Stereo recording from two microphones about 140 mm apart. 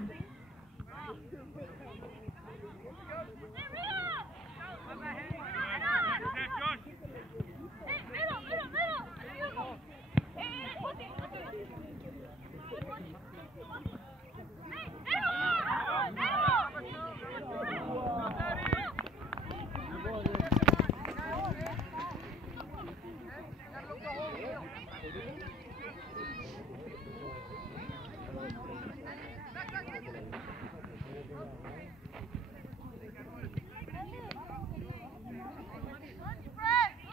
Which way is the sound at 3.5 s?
10° right (ahead or behind).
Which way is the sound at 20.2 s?
Centre (ahead or behind).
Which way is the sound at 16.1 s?
Centre (ahead or behind).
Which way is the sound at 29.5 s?
Centre (ahead or behind).